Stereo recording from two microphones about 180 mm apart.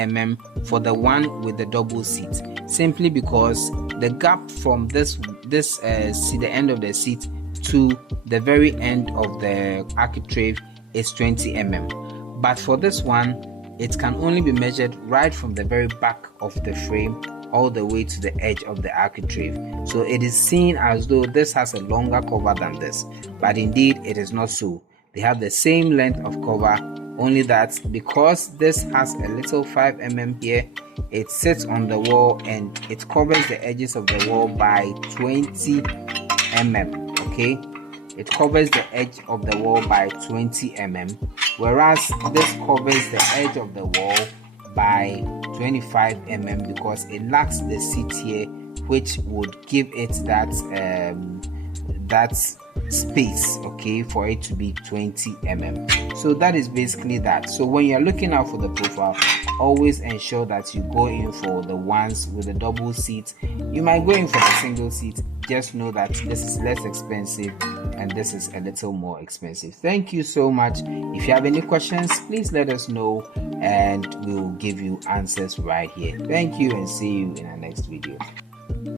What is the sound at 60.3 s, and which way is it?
Speech, 45° right (ahead or behind).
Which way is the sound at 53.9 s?
50° right (ahead or behind).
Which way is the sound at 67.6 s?
5° left (ahead or behind).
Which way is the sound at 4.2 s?
70° right (ahead or behind).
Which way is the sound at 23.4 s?
60° right (ahead or behind).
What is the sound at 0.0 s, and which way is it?
Speech, 70° right (ahead or behind).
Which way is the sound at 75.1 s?
45° right (ahead or behind).